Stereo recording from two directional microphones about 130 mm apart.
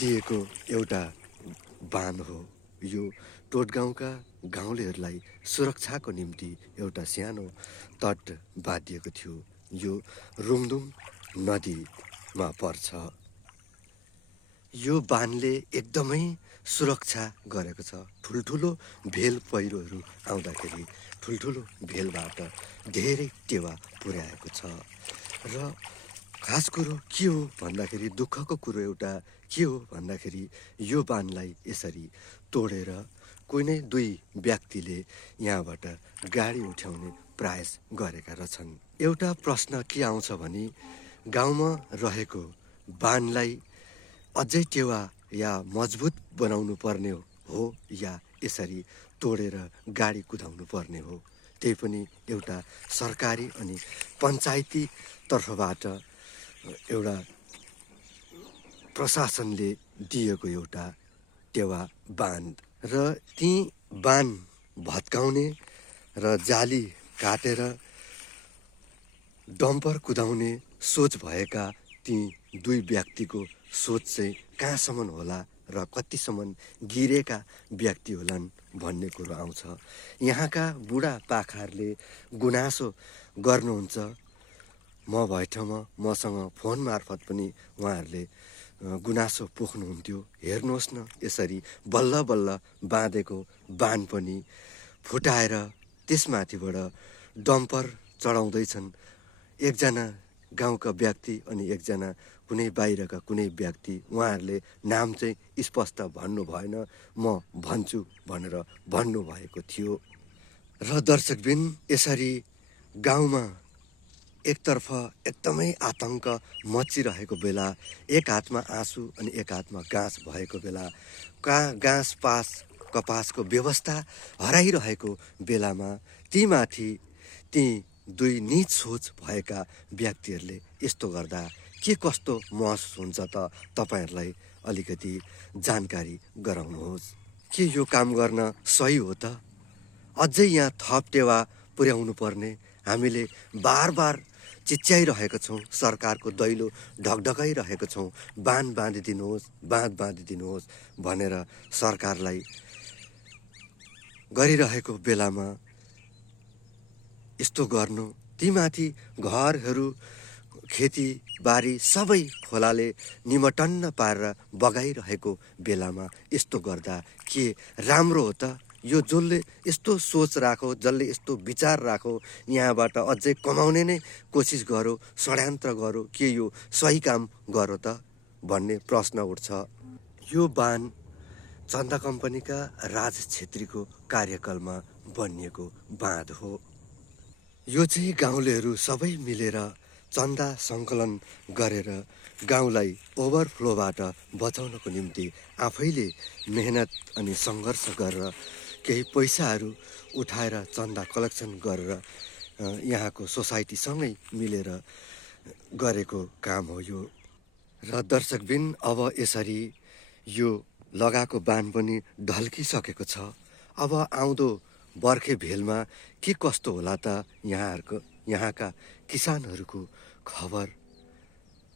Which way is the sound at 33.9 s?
15° left (ahead or behind).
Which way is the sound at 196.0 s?
40° left (ahead or behind).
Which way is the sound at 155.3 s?
30° left (ahead or behind).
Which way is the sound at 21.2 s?
15° left (ahead or behind).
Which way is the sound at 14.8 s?
15° left (ahead or behind).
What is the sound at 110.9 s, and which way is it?
Speech, 15° left (ahead or behind).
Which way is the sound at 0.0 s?
25° left (ahead or behind).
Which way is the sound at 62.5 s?
20° left (ahead or behind).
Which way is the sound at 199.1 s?
25° left (ahead or behind).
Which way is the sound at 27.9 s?
30° left (ahead or behind).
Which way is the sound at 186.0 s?
20° left (ahead or behind).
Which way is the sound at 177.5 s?
15° left (ahead or behind).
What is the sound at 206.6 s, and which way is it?
Speech, 35° left (ahead or behind).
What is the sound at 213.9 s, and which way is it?
Speech, 25° left (ahead or behind).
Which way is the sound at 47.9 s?
20° left (ahead or behind).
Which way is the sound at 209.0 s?
20° left (ahead or behind).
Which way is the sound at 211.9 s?
30° left (ahead or behind).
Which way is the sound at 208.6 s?
35° left (ahead or behind).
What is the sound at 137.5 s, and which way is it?
Speech, 20° left (ahead or behind).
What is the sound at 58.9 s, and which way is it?
Speech, 20° left (ahead or behind).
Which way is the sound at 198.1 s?
45° left (ahead or behind).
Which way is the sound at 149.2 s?
40° left (ahead or behind).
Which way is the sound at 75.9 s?
20° left (ahead or behind).